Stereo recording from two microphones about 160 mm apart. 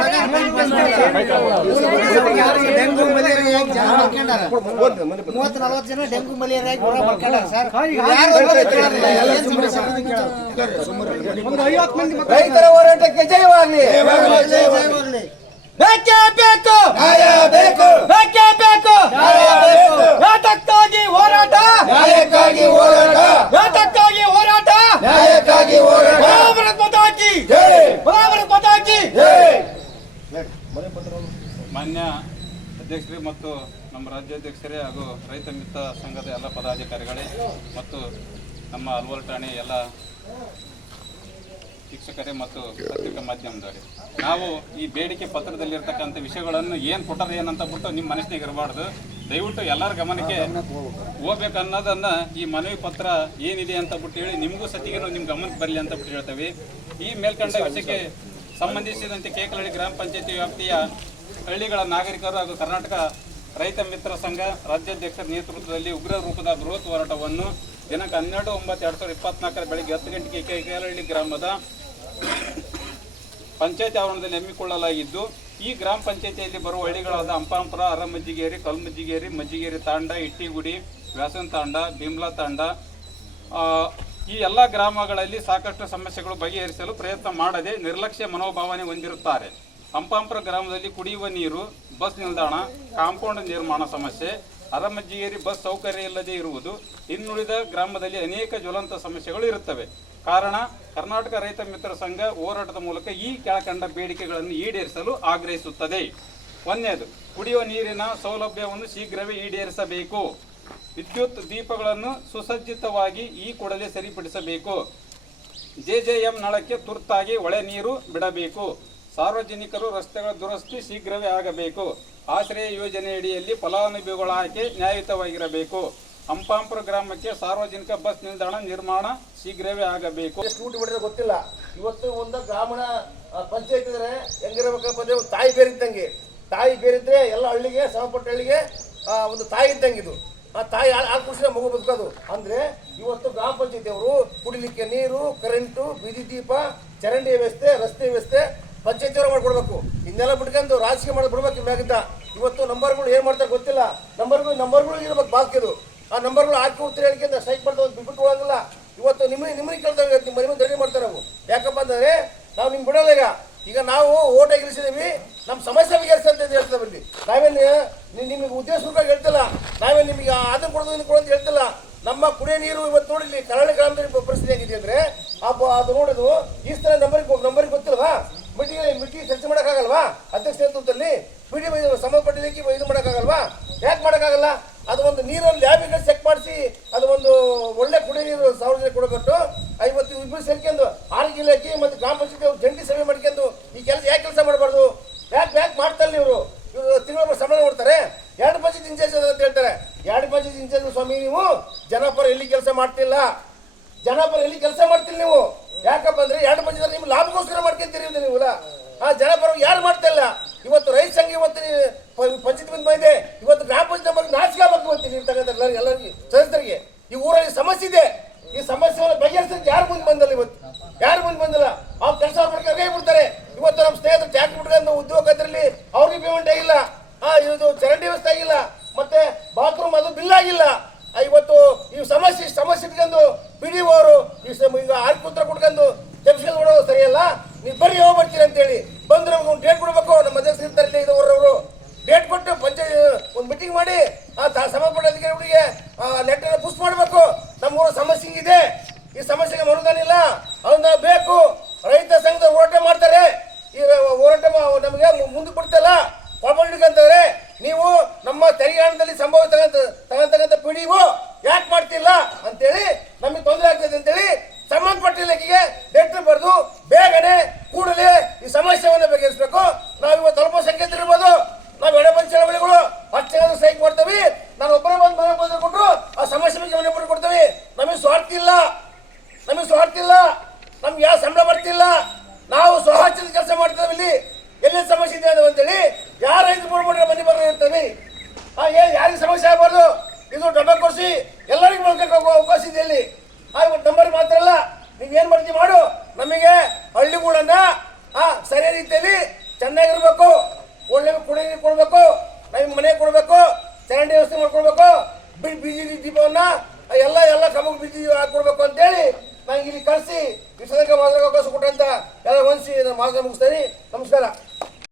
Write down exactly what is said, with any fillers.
Dengue ಮಲೇರಿಯಾಗಿ ಜನ ಮಲ್ಕೊಂಡಾರ ಮೂವತ್ತು ನಲವತ್ತು ಜನ ಡೆಂಗು ಮಲೇರಿಯಾಗಿ ಊರ ಮಲ್ಕೊಂಡಾರ ಸರ್. ರೈತರ ಹೋರಾಟಕ್ಕೆ ಜಯವಾಗಲಿ. ಬೇಕೇ ಬೇಕು ನ್ಯಾಯ ಬೇಕು, ಬೇಕೇ ಬೇಕು ನ್ಯಾಯ ಬೇಕು. ಯಾತಕ್ಕಾಗಿ ಹೋರಾಟ? ನ್ಯಾಯಕ್ಕಾಗಿ ಹೋರಾಟ. ಯಾತಕ್ಕಾಗಿ ಹೋರಾಟ? ನ್ಯಾಯಕ್ಕಾಗಿ ಹೋರಾಟ. ಭಾರತ ಮಾತಾ ಕಿ ಜೈ, ಭಾರತ ಮಾತಾ ಕಿ ಜೈ. ಮಾನ್ಯ ಅಧ್ಯಕ್ಷರೇ ಮತ್ತು ನಮ್ಮ ರಾಜ್ಯಾಧ್ಯಕ್ಷರೇ ಹಾಗೂ ರೈತ ಮಿತ್ರ ಸಂಘದ ಎಲ್ಲ ಪದಾಧಿಕಾರಿಗಳೇ ಮತ್ತು ನಮ್ಮ ಅಲ್ವಾಲ್ ಠಾಣೆ ಎಲ್ಲ ಶಿಕ್ಷಕರೇ ಮತ್ತು ಪತ್ರಿಕಾ ಮಾಧ್ಯಮದವರೇ, ನಾವು ಈ ಬೇಡಿಕೆ ಪತ್ರದಲ್ಲಿರ್ತಕ್ಕಂಥ ವಿಷಯಗಳನ್ನು ಏನು ಕೊಟ್ಟರೆ ಏನಂತ ಬಿಟ್ಟು ನಿಮ್ಮ ಮನಸ್ಸಿನಾಗ ಇರಬಾರ್ದು. ದಯವಿಟ್ಟು ಎಲ್ಲರ ಗಮನಕ್ಕೆ ಹೋಗ್ಬೇಕು ಅನ್ನೋದನ್ನು ಈ ಮನವಿ ಪತ್ರ ಏನಿದೆ ಅಂತ ಬಿಟ್ಟು ಹೇಳಿ ನಿಮಗೂ ಸತಿಗೇನು ನಿಮ್ಮ ಗಮನಕ್ಕೆ ಬರಲಿ ಅಂತ ಬಿಟ್ಟು ಹೇಳ್ತೇವೆ. ಈ ಮೇಲ್ಕಂಡ ವಿಷಯಕ್ಕೆ ಸಂಬಂಧಿಸಿದಂತೆ ಕೇಕಲಹಳ್ಳಿ ಗ್ರಾಮ ಪಂಚಾಯತಿ ವ್ಯಾಪ್ತಿಯ ಹಳ್ಳಿಗಳ ನಾಗರಿಕರು ಹಾಗೂ ಕರ್ನಾಟಕ ರೈತ ಮಿತ್ರ ಸಂಘ ರಾಜ್ಯಾಧ್ಯಕ್ಷರ ನೇತೃತ್ವದಲ್ಲಿ ಉಗ್ರ ರೂಪದ ಬೃಹತ್ ಹೋರಾಟವನ್ನು ದಿನಾಂಕ ಹನ್ನೆರಡು ಒಂಬತ್ತು ಎರಡು ಸಾವಿರದ ಇಪ್ಪತ್ನಾಲ್ಕರ ಬೆಳಗ್ಗೆ ಹತ್ತು ಗಂಟೆಗೆ ಕೇಕಲಹಳ್ಳಿ ಗ್ರಾಮದ ಪಂಚಾಯತಿ ಆವರಣದಲ್ಲಿ ಹಮ್ಮಿಕೊಳ್ಳಲಾಗಿದ್ದು, ಈ ಗ್ರಾಮ ಪಂಚಾಯತಿಯಲ್ಲಿ ಬರುವ ಹಳ್ಳಿಗಳಾದ ಅಂಪಾಂಪುರ, ಅರಮಜ್ಜಿಗೇರಿ, ಕಲ್ಮಜ್ಜಿಗೇರಿ, ಮಜ್ಜಿಗೇರಿ ತಾಂಡ, ಇಟ್ಟಿಗುಡಿ, ವ್ಯಾಸನ್ ತಾಂಡ, ಭೀಮ್ಲಾ ತಾಂಡ ಈ ಎಲ್ಲ ಗ್ರಾಮಗಳಲ್ಲಿ ಸಾಕಷ್ಟು ಸಮಸ್ಯೆಗಳು ಬಗೆಹರಿಸಲು ಪ್ರಯತ್ನ ಮಾಡದೆ ನಿರ್ಲಕ್ಷ್ಯ ಮನೋಭಾವನೆ ಹೊಂದಿರುತ್ತಾರೆ. ಅಂಪಾಂಪುರ ಗ್ರಾಮದಲ್ಲಿ ಕುಡಿಯುವ ನೀರು, ಬಸ್ ನಿಲ್ದಾಣ, ಕಾಂಪೌಂಡ್ ನಿರ್ಮಾಣ ಸಮಸ್ಯೆ, ಅರಮಜ್ಜಿಗೇರಿ ಬಸ್ ಸೌಕರ್ಯ ಇಲ್ಲದೆ ಇರುವುದು, ಇನ್ನುಳಿದ ಗ್ರಾಮದಲ್ಲಿ ಅನೇಕ ಜ್ವಲಂತ ಸಮಸ್ಯೆಗಳು ಇರುತ್ತವೆ. ಕಾರಣ ಕರ್ನಾಟಕ ರೈತ ಮಿತ್ರ ಸಂಘ ಹೋರಾಟದ ಮೂಲಕ ಈ ಕೆಳಕಂಡ ಬೇಡಿಕೆಗಳನ್ನು ಈಡೇರಿಸಲು ಆಗ್ರಹಿಸುತ್ತದೆ. ಒಂದನೇದು, ಕುಡಿಯುವ ನೀರಿನ ಸೌಲಭ್ಯವನ್ನು ಶೀಘ್ರವೇ ಈಡೇರಿಸಬೇಕು. ವಿದ್ಯುತ್ ದೀಪಗಳನ್ನು ಸುಸಜ್ಜಿತವಾಗಿ ಈ ಕೂಡಲೇ ಸರಿಪಡಿಸಬೇಕು. ಜೆಜೆಎಂ ನಳಕ್ಕೆ ತುರ್ತಾಗಿ ಒಳೆ ನೀರು ಬಿಡಬೇಕು. ಸಾರ್ವಜನಿಕರು ರಸ್ತೆಗಳ ದುರಸ್ತಿ ಶೀಘ್ರವೇ ಆಗಬೇಕು. ಆಶ್ರಯ ಯೋಜನೆಯಡಿಯಲ್ಲಿ ಫಲಾನುಭವಿಗಳ ಆಯ್ಕೆ ನ್ಯಾಯಯುತವಾಗಿರಬೇಕು. ಅಂಪಾಂಪುರ ಗ್ರಾಮಕ್ಕೆ ಸಾರ್ವಜನಿಕ ಬಸ್ ನಿಲ್ದಾಣ ನಿರ್ಮಾಣ ಶೀಘ್ರವೇ ಆಗಬೇಕು. ಎಷ್ಟು ಊಟ ಬಿಡಿದ್ರೆ ಗೊತ್ತಿಲ್ಲ. ಇವತ್ತು ಒಂದು ಗ್ರಾಮೀಣ ಪಂಚಾಯತ್ ಇದ್ರೆ ಹೆಂಗಿರ್ಬೇಕಪ್ಪ ಅಂದ್ರೆ ಒಂದು ತಾಯಿ ಬೇರಿದ್ದಂಗೆ. ತಾಯಿ ಬೇರಿದ್ರೆ ಎಲ್ಲ ಹಳ್ಳಿಗೆ ಸಮಪಟ್ಟ ಹಳ್ಳಿಗೆ ಒಂದು ತಾಯಿ ಇದ್ದಂಗಿದು. ಆ ತಾಯಿ ಆ ಖುಷಿನ ಮಗು ಬದುಕೋದು. ಅಂದ್ರೆ ಇವತ್ತು ಗ್ರಾಮ ಪಂಚಾಯತಿ ಅವರು ಕುಡಿಲಿಕ್ಕೆ ನೀರು, ಕರೆಂಟು, ಬೀದಿ ದೀಪ, ಚರಂಡಿ ವ್ಯವಸ್ಥೆ, ರಸ್ತೆ ವ್ಯವಸ್ಥೆ ಪಂಚಾಯತಿಯವರು ಮಾಡ್ಕೊಡ್ಬೇಕು. ಇನ್ನೆಲ್ಲ ಬಿಟ್ಕೊಂಡು ರಾಜಕೀಯ ಮಾಡಿ ಬಿಡ್ಬೇಕು. ಮ್ಯಾಗಿಂದ ಇವತ್ತು ನಂಬರ್ಗಳು ಏನ್ ಮಾಡ್ತಾರೆ ಗೊತ್ತಿಲ್ಲ. ನಂಬರ್ಗಳು ನಂಬರ್ಗಳು ಇರ್ಬೇಕು ಬಾಕಿದು. ಆ ನಂಬರ್ಗಳು ಹಾಕಿ ಉತ್ತರ ಹೇಳಿಕೆ ಸ್ಟ್ರೈಕ್ ಮಾಡ್ತಾ ಬಿಟ್ಟು ಹೋಗಂಗಿಲ್ಲ. ಇವತ್ತು ನಿಮ್ಮನೆ ನಿಮ್ಮನೆ ಕೇಳ್ತಾವೆ, ನಿಮ್ಮ ಮನೆ ಧರಣಿ ಮಾಡ್ತಾರೆ ನಾವು. ಯಾಕಪ್ಪ ಅಂತಂದ್ರೆ ನಾವು ನಿಮ್ಗೆ ಬಿಡೋಲ್ಲ. ಈಗ ಈಗ ನಾವು ಓಟ್ ಗೆಲ್ಲಿಸಿದೀವಿ. ನಮ್ಮ ಸಮಸ್ಯೆ ಬಗೆಹರಿಸಿ ಅಂತ ಹೇಳ್ತಾ ಬನ್ನಿ. ನಾವೇನು ನಿಮಗೆ ಉದ್ದೇಶಪೂರ್ವಕ ಹೇಳ್ತಿಲ್ಲ, ನಾವೇನು ನಿಮಗೆ ಅದನ್ನು ಕೊಡೋದು ಇದನ್ನು ಕೊಡೋದು ಹೇಳ್ತಿಲ್ಲ. ನಮ್ಮ ಕುಡಿಯೋ ನೀರು ಇವತ್ತು ನೋಡಿಲಿ ಕರಾವಳಿ ಗ್ರಾಮದಲ್ಲಿ ಪರಿಸ್ಥಿತಿ ಹೇಗಿದೆ ಅಂದರೆ ಅದು ನೋಡೋದು ಈ ಸ್ಥಳ ನಂಬರಿಗೆ ನಂಬರಿಗೆ ಗೊತ್ತಿಲ್ವಾ? ಮೀಟಿಂಗ್ ಮೀಟಿಂಗ್ ಚರ್ಚೆ ಮಾಡೋಕ್ಕಾಗಲ್ವಾ? ಅಧ್ಯಕ್ಷ ನೇತೃತ್ವದಲ್ಲಿ ಪಿ ಡಿ ಸಂಬಂಧಪಟ್ಟಿದ್ದಕ್ಕೆ ಇದು ಮಾಡೋಕ್ಕಾಗಲ್ವಾ? ಯಾಕೆ ಮಾಡೋಕ್ಕಾಗಲ್ಲ? ಅದು ಒಂದು ನೀರನ್ನು ಲ್ಯಾಬಿಗೆ ಚೆಕ್ ಮಾಡಿಸಿ ಅದು ಒಂದು ಒಳ್ಳೆ ಕುಡಿಯೋ ನೀರು ಸಾರ್ವಜನಿಕ ಕೊಡಬೇಕು. ಐವತ್ತು ಇಬ್ಬರು ಸೇರ್ಕೊಂಡು ಆರೋಗ್ಯ ಇಲಾಖೆ ಮತ್ತು ಗ್ರಾಮ ಪಂಚಾಯತಿ ಅವ್ರು ಜಂಟಿ ಸಭೆ ಮಾಡ್ಕೊಂಡು ಈ ಕೆಲಸ ಯಾಕೆ ಕೆಲಸ ಮಾಡಬಾರ್ದು? ಯಾಕೆ ಯಾಕೆ ಮಾಡ್ತಾರಲ್ಲ ಇವರು? ಇವರು ತಿಂಗಳ ಸಂಬಳ ನೋಡ್ತಾರೆ, ಎರಡು ಪಂಚಾಯತ್ ಇನ್ಚಾರ್ಜ್ ಅಂತ ಹೇಳ್ತಾರೆ. ಎರಡು ಪಂಚಾಯತ್ ಇನ್ಚಾರ್ಜ್ ಸ್ವಾಮಿ, ನೀವು ಜನಪರ ಎಲ್ಲಿ ಕೆಲಸ ಮಾಡ್ತಿಲ್ಲ, ಜನಪರ ಎಲ್ಲಿ ಕೆಲಸ ಮಾಡ್ತಿಲ್ಲ ನೀವು. ಯಾಕಪ್ಪ ಅಂದ್ರೆ ಎರಡು ಪಂಚಾಯತ್ ನಿಮ್ಗೆ ಲಾಭಗೋಸ್ಕರ ಮಾಡ್ಕೊಂತೀರಿ ನೀವುಲ್ಲ. ಆ ಜನಪರ ಯಾರು ಮಾಡ್ತಾ ಇಲ್ಲ. ಇವತ್ತು ರೈತ ಸಂಘ ಇವತ್ತು ಪಂಚಾಯತ್ ಬಂದ್ ಬಂದಿದೆ, ಇವತ್ತು ಗ್ರಾಮ ಪಂಚಾಯತ್ ನಂಬರ್ ನಾಚಿಕೆ ಆಗ್ಬೇಕು ಇವತ್ತು ನೀವು ತಗೋತಾರೆ ಎಲ್ಲರಿಗೆ ಸದಸ್ಯರಿಗೆ. ಈ ಊರಲ್ಲಿ ಸಮಸ್ಯೆ ಇದೆ, ಈ ಸಮಸ್ಯೆಯನ್ನು ಬಗೆಹರಿಸಕ್ಕೆ ಯಾರು ಮುಂದೆ ಬಂದಲ್ಲ, ಇವತ್ತು ಯಾರು ಮುಂದೆ ಬಂದಿಲ್ಲ. ಅವ್ರು ಕೆಲಸ ಮಾಡ್ಕೊಂಡು ಬಿಡ್ತಾರೆ. ಇವತ್ತು ನಮ್ಮ ಸ್ನೇಹಿತರು ಟ್ಯಾಕ್ಟ್ರಿ ಬಿಟ್ಕೊಂಡು ಉದ್ಯೋಗ ಅದರಲ್ಲಿ ಅವ್ರಿಗೆ ಪೇಮೆಂಟ್ ಆಗಿಲ್ಲ, ಹಾ ಇದು ಚರಂಡಿ ವ್ಯವಸ್ಥೆ ಆಗಿಲ್ಲ, ಮತ್ತೆ ಬಾತ್ರೂಮ್ ಅದು ಬಿಲ್ ಆಗಿಲ್ಲ. ಇವತ್ತು ಈ ಸಮಸ್ಯೆ ಸಮಸ್ಯೆ ಇಟ್ಕೊಂಡು ಪಿ ಡಿ ಅವರು ಈಗ ಆರ್ಪುತ್ರ ಕೊಟ್ಕೊಂಡು ಜಂಕ್ಷನ್ ಕೊಡೋದು ಸರಿಯಲ್ಲ. ನೀವು ಬರೀ ಯಾವ ಬರ್ತೀರಿ ಅಂತೇಳಿ ಬಂದ್ರೆ ಒಂದು ಡೇಟ್ ಕೊಡಬೇಕು. ನಮ್ಮ ಅಧ್ಯಕ್ಷರು ಇರ್ತಾರೆ ಇದ್ದವರು ಡೇಟ್ ಕೊಟ್ಟು ಪಂಚಾಯತ್ ಒಂದು ಮೀಟಿಂಗ್ ಮಾಡಿ ಆ ಸಂಬಂಧಪಟ್ಟ ಅಧಿಕಾರಿಗಳಿಗೆ ಲೆಟರ್ ಪುಷ್ ಮಾಡಬೇಕು. ನಮ್ಮೂರ ಸಮಸ್ಯೆ ಇದೆ, ಈ ಸಮಸ್ಯೆಗೆ ಅನುದಾನ ಇಲ್ಲ, ಅನುದಾನ ಬೇಕು. ರೈತ ಸಂಘದ ಹೋರಾಟ ಮಾಡ್ತಾರೆ, ಈ ಹೋರಾಟ ನಮಗೆ ಮುಂದಕ್ಕೆ ಬಿಡ್ತಲ್ಲ ಅಂತಂದ್ರೆ ನೀವು ನಮ್ಮ ತೆರಿಗೆ ಹಣದಲ್ಲಿ ಸಂಭವ ತಗಂತ ತಗಂತಕ್ಕಂಥ ಪಿಡಿಒ ಯಾಕೆ ಮಾಡ್ತಿಲ್ಲ ಅಂತೇಳಿ ನಮಗೆ ತೊಂದರೆ ಆಗ್ತದೆ ಅಂತೇಳಿ ಸಂಬಂಧಪಟ್ಟ ಇಲಾಖೆಗೆ ಲೆಟರ್ ಬರೆದು ಬೇಗನೆ ಕೂಡಲೇ ಈ ಸಮಸ್ಯೆಯನ್ನು ಬಗೆಹರಿಸಬೇಕು. ನಾವು ಇವತ್ತು ಅಲ್ಪ ಸಂಖ್ಯೆ ಇರ್ಬೋದು, ನಾವು ಎಡಬಂದ್ ಚಳವಳಿಗಳು ಹತ್ತು ಜನ ಸ್ಟ್ರೈಕ್ ಮಾಡ್ತೀವಿ. ನಾನು ಒಬ್ಬರೇ ಬಂದು ಮನೆ ಬಂದು ಕೊಟ್ಟರು ಆ ಸಮಸ್ಯೆ ಬಗ್ಗೆ ಮನೆ ಬಂದು ಕೊಡ್ತೀವಿ. ನಮಗೆ ಸ್ವಾರ್ಥ ಇಲ್ಲ, ನಮಗೆ ಸ್ವಾರ್ಥ ಇಲ್ಲ, ನಮ್ಗೆ ಯಾವ ಸಂಬಳ ಬರ್ತಿಲ್ಲ. ನಾವು ಸ್ವಚ್ಛದ ಕೆಲಸ ಮಾಡ್ತೇವೆ. ಇಲ್ಲಿ ಎಲ್ಲಿ ಸಮಸ್ಯೆ ಇದೆ ಅಂತೇಳಿ ಯಾರು ಐದು ಮೂರು ಮೂರು ಮನೆ ಬರೋದು ಇರ್ತೀವಿ. ಆ ಏ ಯಾರಿಗೆ ಸಮಸ್ಯೆ ಆಗಬಾರ್ದು. ಇದು ಡಬ್ಬ ಕೊಡಿಸಿ ಎಲ್ಲರಿಗೂ ಹೋಗೋ ಅವಕಾಶ ಇದೆ. ಇಲ್ಲಿ ಆ ನಂಬರ್ ಮಾತ್ರ ಅಲ್ಲ, ನೀವೇನು ಮಾಡ್ತೀವಿ ಮಾಡು. ನಮಗೆ ಹಳ್ಳಿಗಳನ್ನ ಆ ಸರಿಯಾದ ರೀತಿಯಲ್ಲಿ ಚೆನ್ನಾಗಿರ್ಬೇಕು, ಒಳ್ಳೆ ಕುಡಿಯ ನೀರು ಕೊಡಬೇಕು, ನಮಗೆ ಮನೆ ಕೊಡಬೇಕು, ಚರಂಡಿ ವ್ಯವಸ್ಥೆ ಮಾಡ್ಕೊಡ್ಬೇಕು, ಬಿಜಿ ದೀಪವನ್ನ ಎಲ್ಲ ಎಲ್ಲ ಕ್ರಮಕ್ಕೆ ಬಿಜಿ ಹಾಕೊಡ್ಬೇಕು ಅಂತೇಳಿ ನನಗೆ ಇಲ್ಲಿ ಕಳಿಸಿ ಈ ಸದಕ್ಕೆ ಮಾತಾಡೋ ಅವಕಾಶ ಕೊಟ್ಟಂತ ಎಲ್ಲ ಹೊಂದಿಸಿ ನಾನು ಮಾತನ್ನು ಮುಗಿಸ್ತೇನೆ. ನಮಸ್ಕಾರ.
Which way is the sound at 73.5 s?
20° left (ahead or behind).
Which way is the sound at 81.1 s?
5° left (ahead or behind).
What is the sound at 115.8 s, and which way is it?
A man's voice, 15° left (ahead or behind).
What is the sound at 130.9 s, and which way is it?
A man's voice, 15° right (ahead or behind).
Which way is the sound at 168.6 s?
15° right (ahead or behind).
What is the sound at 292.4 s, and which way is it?
A man's voice, 10° right (ahead or behind).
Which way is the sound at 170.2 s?
15° right (ahead or behind).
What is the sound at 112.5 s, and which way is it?
A man's voice, 10° left (ahead or behind).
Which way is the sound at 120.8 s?
20° left (ahead or behind).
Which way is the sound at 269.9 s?
10° right (ahead or behind).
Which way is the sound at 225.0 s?
10° right (ahead or behind).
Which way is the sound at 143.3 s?
15° right (ahead or behind).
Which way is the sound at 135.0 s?
10° right (ahead or behind).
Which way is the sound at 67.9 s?
15° left (ahead or behind).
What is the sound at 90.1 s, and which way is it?
Speech, 5° left (ahead or behind).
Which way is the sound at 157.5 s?
15° right (ahead or behind).